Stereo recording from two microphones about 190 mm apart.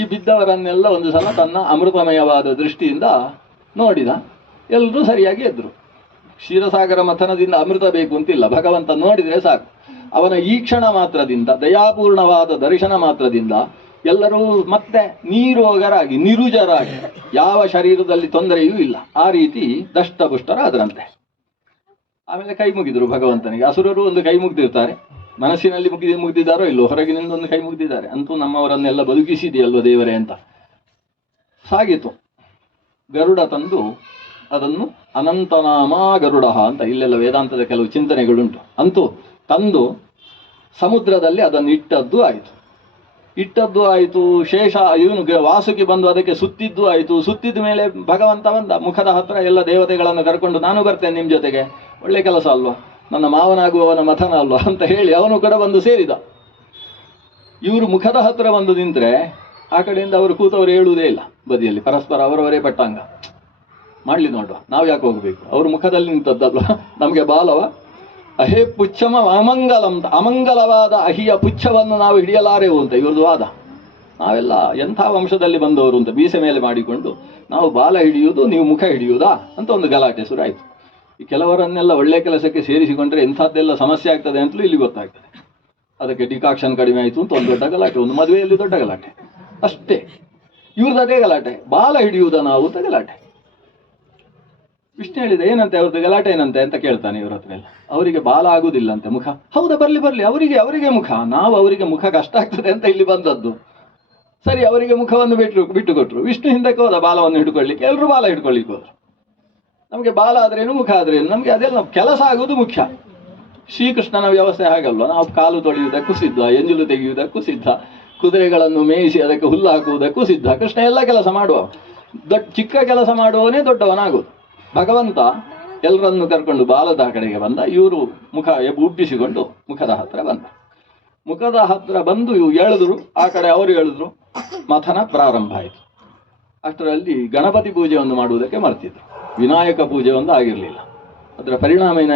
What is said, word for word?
ಬಿದ್ದವರನ್ನೆಲ್ಲ ಒಂದು ಸಲ ತನ್ನ ಅಮೃತಮಯವಾದ ದೃಷ್ಟಿಯಿಂದ ನೋಡಿದ. ಎಲ್ಲರೂ ಸರಿಯಾಗಿ ಎದ್ರು. ಕ್ಷೀರಸಾಗರ ಮಥನದಿಂದ ಅಮೃತ ಬೇಕು ಅಂತಿಲ್ಲ, ಭಗವಂತ ನೋಡಿದರೆ ಸಾಕು. ಅವನ ಈ ಕ್ಷಣ ಮಾತ್ರದಿಂದ, ದಯಾಪೂರ್ಣವಾದ ದರ್ಶನ ಮಾತ್ರದಿಂದ ಎಲ್ಲರೂ ಮತ್ತೆ ನೀರೋಗರಾಗಿ ನಿರುಜರಾಗಿ ಯಾವ ಶರೀರದಲ್ಲಿ ತೊಂದರೆಯೂ ಇಲ್ಲ, ಆ ರೀತಿ ದಷ್ಟಪುಷ್ಟರಾದ್ರಂತೆ. ಆಮೇಲೆ ಕೈ ಮುಗಿದ್ರು ಭಗವಂತನಿಗೆ. ಅಸುರರು ಒಂದು ಕೈ ಮುಗ್ದಿರ್ತಾರೆ, ಮನಸ್ಸಿನಲ್ಲಿ ಮುಗಿದಿ ಮುಗ್ದಿದ್ದಾರೋ ಇಲ್ಲೋ, ಹೊರಗಿನಿಂದ ಒಂದು ಕೈ ಮುಗ್ದಿದ್ದಾರೆ. ಅಂತೂ ನಮ್ಮವರನ್ನೆಲ್ಲ ಬದುಕಿಸಿದೆಯಲ್ವ ದೇವರೇ ಅಂತ ಸಾಗಿತು. ಗರುಡ ತಂದು ಅದನ್ನು ಅನಂತನಾಮ ಗರುಡ ಅಂತ ಇಲ್ಲೆಲ್ಲ ವೇದಾಂತದ ಕೆಲವು ಚಿಂತನೆಗಳುಂಟು. ಅಂತೂ ತಂದು ಸಮುದ್ರದಲ್ಲಿ ಅದನ್ನು ಇಟ್ಟದ್ದು ಆಯಿತು. ಇಟ್ಟದ್ದು ಆಯಿತು. ಶೇಷ ಇವನು ವಾಸುಕಿ ಬಂದು ಅದಕ್ಕೆ ಸುತ್ತಿದ್ದು ಆಯಿತು. ಸುತ್ತಿದ ಮೇಲೆ ಭಗವಂತ ಬಂದ ಮುಖದ ಹತ್ರ ಎಲ್ಲ ದೇವತೆಗಳನ್ನು ಕರ್ಕೊಂಡು, ನಾನು ಬರ್ತೇನೆ ನಿಮ್ಮ ಜೊತೆಗೆ, ಒಳ್ಳೆ ಕೆಲಸ ಅಲ್ವಾ, ನನ್ನ ಮಾವನಾಗುವವನ ಮಥನ ಅಲ್ವಾ ಅಂತ ಹೇಳಿ ಅವನು ಕೂಡ ಬಂದು ಸೇರಿದ. ಇವರು ಮುಖದ ಹತ್ರ ಬಂದು ನಿಂತರೆ ಆ ಕಡೆಯಿಂದ ಅವರು ಕೂತವರು ಹೇಳುವುದೇ ಇಲ್ಲ ಬದಿಯಲ್ಲಿ, ಪರಸ್ಪರ ಅವರವರೇ ಪಟ್ಟಾಂಗ ಮಾಡಲಿ ನೋಡುವ, ನಾವು ಯಾಕೆ ಹೋಗ್ಬೇಕು, ಅವರು ಮುಖದಲ್ಲಿ ನಿಂತದ್ದಲ್ವ ನಮಗೆ ಬಾಲವ. ಅಹೇ ಪುಚ್ಛಮ ಅಮಂಗಲಂ, ಅಮಂಗಲವಾದ ಅಹಿಯ ಪುಚ್ಛವನ್ನು ನಾವು ಹಿಡಿಯಲಾರೆವು ಅಂತ ಇವ್ರದ್ದು ವಾದ. ನಾವೆಲ್ಲ ಎಂಥ ವಂಶದಲ್ಲಿ ಬಂದವರು ಅಂತ ಬೀಸೆ ಮೇಲೆ ಮಾಡಿಕೊಂಡು ನಾವು ಬಾಲ ಹಿಡಿಯುವುದು, ನೀವು ಮುಖ ಹಿಡಿಯುವುದಾ ಅಂತ ಒಂದು ಗಲಾಟೆ ಶುರುವಾಯಿತು. ಈ ಕೆಲವರನ್ನೆಲ್ಲ ಒಳ್ಳೆ ಕೆಲಸಕ್ಕೆ ಸೇರಿಸಿಕೊಂಡ್ರೆ ಎಂಥದ್ದೆಲ್ಲ ಸಮಸ್ಯೆ ಆಗ್ತದೆ ಅಂತಲೂ ಇಲ್ಲಿ ಗೊತ್ತಾಗ್ತದೆ. ಅದಕ್ಕೆ ಡಿಕಾಕ್ಷನ್ ಕಡಿಮೆ ಆಯಿತು ಅಂತ ಒಂದು ದೊಡ್ಡ ಗಲಾಟೆ, ಒಂದು ಮದುವೆಯಲ್ಲಿ ದೊಡ್ಡ ಗಲಾಟೆ ಅಷ್ಟೇ. ಇವ್ರದ್ದು ಅದೇ ಗಲಾಟೆ, ಬಾಲ ಹಿಡಿಯುವುದ ನಾವು ಅಂತ ಗಲಾಟೆ. ವಿಷ್ಣು ಹೇಳಿದ, ಏನಂತೆ ಅವ್ರದ್ದು ಗಲಾಟೆ ಏನಂತೆ ಅಂತ ಕೇಳ್ತಾನೆ ಇವ್ರ ಹತ್ರ ಎಲ್ಲ. ಅವರಿಗೆ ಬಾಲ ಆಗುದಿಲ್ಲ ಅಂತೆ, ಮುಖ. ಹೌದಾ, ಬರ್ಲಿ ಬರ್ಲಿ, ಅವರಿಗೆ ಅವರಿಗೆ ಮುಖ, ನಾವು ಅವರಿಗೆ ಮುಖ ಕಷ್ಟ ಆಗ್ತದೆ ಅಂತ ಇಲ್ಲಿ ಬಂದದ್ದು. ಸರಿ, ಅವರಿಗೆ ಮುಖವನ್ನು ಬಿಟ್ಟು ಬಿಟ್ಟು ಕೊಟ್ಟರು. ವಿಷ್ಣು ಹಿಂದಕ್ಕೆ ಹೋದ ಬಾಲವನ್ನು ಹಿಡ್ಕೊಳ್ಳಿಕ್ಕೆ, ಎಲ್ಲರೂ ಬಾಲ ಹಿಡ್ಕೊಳ್ಳಿಕ್ಕೆ ಹೋದ್ರು. ನಮಗೆ ಬಾಲ ಆದ್ರೇನು ಮುಖ ಆದ್ರೇನು, ನಮಗೆ ಅದೆಲ್ಲ ಕೆಲಸ ಆಗುವುದು ಮುಖ್ಯ. ಶ್ರೀಕೃಷ್ಣನ ವ್ಯವಸ್ಥೆ ಹಾಗಲ್ವ, ನಾವು ಕಾಲು ತೊಳೆಯುವುದಕ್ಕೂ ಸಿದ್ಧ, ಎಂಜಲು ತೆಗೆಯುವುದಕ್ಕೂ ಸಿದ್ಧ, ಕುದುರೆಗಳನ್ನು ಮೇಯಿಸಿ ಅದಕ್ಕೆ ಹುಲ್ಲು ಹಾಕುವುದಕ್ಕೂ ಸಿದ್ಧ. ಕೃಷ್ಣ ಎಲ್ಲ ಕೆಲಸ ಮಾಡುವ, ದೊಡ್ಡ ಚಿಕ್ಕ ಕೆಲಸ ಮಾಡುವವನೇ ದೊಡ್ಡವನಾಗುವುದು. ಭಗವಂತ ಎಲ್ಲರನ್ನು ಕರ್ಕೊಂಡು ಬಾಲದ ಕಡೆಗೆ ಬಂದ. ಇವರು ಮುಖ ಉಬ್ಬಿಸಿಕೊಂಡು ಮುಖದ ಹತ್ರ ಬಂದ. ಮುಖದ ಹತ್ರ ಬಂದು ಇವು ಹೇಳಿದ್ರು, ಆ ಕಡೆ ಅವರು ಹೇಳಿದ್ರು, ಮಥನ ಪ್ರಾರಂಭ ಆಯಿತು. ಅಷ್ಟರಲ್ಲಿ ಗಣಪತಿ ಪೂಜೆ ಒಂದು ಮಾಡುವುದಕ್ಕೆ ಮರ್ತಿದ್ರು, ವಿನಾಯಕ ಪೂಜೆ ಒಂದು ಆಗಿರಲಿಲ್ಲ. ಅದರ ಪರಿಣಾಮ ಏನಾಯಿತು?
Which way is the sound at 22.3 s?
35° left (ahead or behind).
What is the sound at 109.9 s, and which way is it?
Speech, 35° left (ahead or behind).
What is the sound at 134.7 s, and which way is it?
A man's voice, 35° left (ahead or behind).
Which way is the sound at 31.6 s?
35° left (ahead or behind).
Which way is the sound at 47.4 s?
35° left (ahead or behind).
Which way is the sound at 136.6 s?
35° left (ahead or behind).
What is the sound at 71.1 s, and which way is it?
A man's voice, 35° left (ahead or behind).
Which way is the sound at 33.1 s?
35° left (ahead or behind).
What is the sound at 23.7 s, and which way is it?
A man's voice, 35° left (ahead or behind).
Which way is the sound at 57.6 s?
35° left (ahead or behind).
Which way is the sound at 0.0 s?
35° left (ahead or behind).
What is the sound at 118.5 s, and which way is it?
A man's voice, 35° left (ahead or behind).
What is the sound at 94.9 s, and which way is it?
Speech, 35° left (ahead or behind).